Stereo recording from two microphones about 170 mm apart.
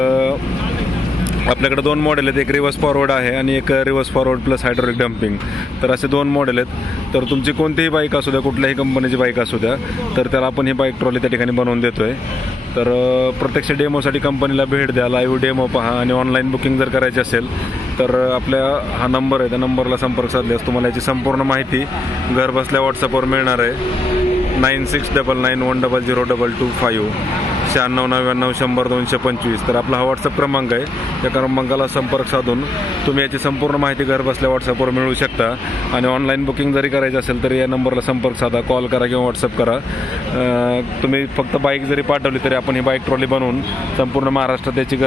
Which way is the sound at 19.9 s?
15° right (ahead or behind).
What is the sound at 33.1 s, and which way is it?
A man's voice, 10° right (ahead or behind).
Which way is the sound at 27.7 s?
15° right (ahead or behind).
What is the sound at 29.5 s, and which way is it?
A man's voice, 15° right (ahead or behind).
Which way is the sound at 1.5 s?
Centre (ahead or behind).